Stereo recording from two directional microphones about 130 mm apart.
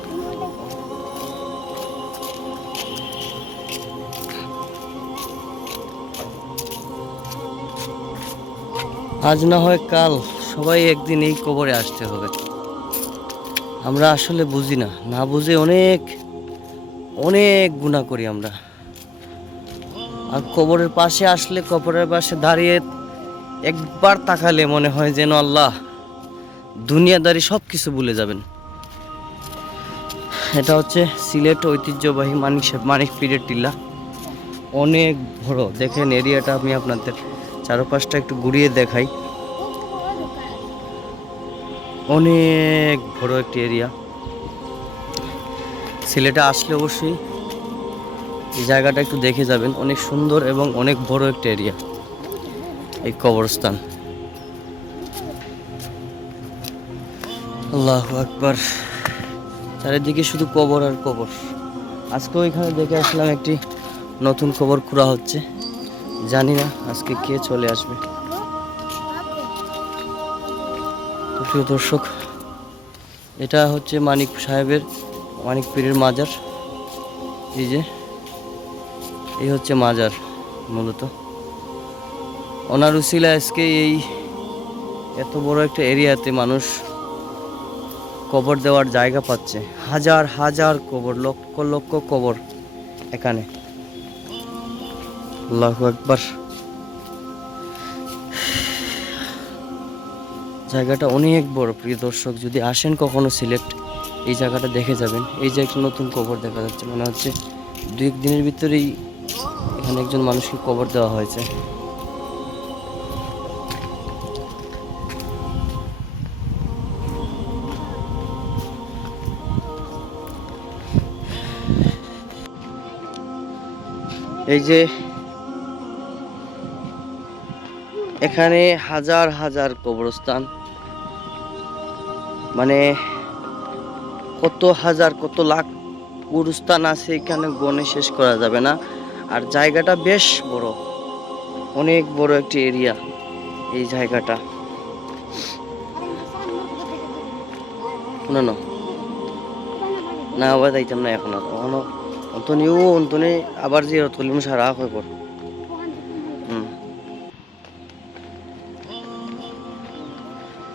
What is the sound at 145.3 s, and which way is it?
Music, 25° right (ahead or behind).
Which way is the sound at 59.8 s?
5° left (ahead or behind).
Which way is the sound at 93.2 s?
25° right (ahead or behind).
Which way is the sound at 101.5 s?
Centre (ahead or behind).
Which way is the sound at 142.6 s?
10° left (ahead or behind).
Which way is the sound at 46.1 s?
10° right (ahead or behind).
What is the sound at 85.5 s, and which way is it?
A man's voice, 15° right (ahead or behind).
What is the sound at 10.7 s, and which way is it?
A man's voice, 5° left (ahead or behind).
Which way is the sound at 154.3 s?
25° right (ahead or behind).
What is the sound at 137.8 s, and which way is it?
A man's voice, 20° right (ahead or behind).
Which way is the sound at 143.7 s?
10° right (ahead or behind).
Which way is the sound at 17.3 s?
15° right (ahead or behind).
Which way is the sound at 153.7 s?
10° right (ahead or behind).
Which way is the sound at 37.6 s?
5° right (ahead or behind).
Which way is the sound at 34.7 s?
55° right (ahead or behind).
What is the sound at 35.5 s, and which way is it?
A man's voice, 40° right (ahead or behind).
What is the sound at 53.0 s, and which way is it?
Speech, 15° right (ahead or behind).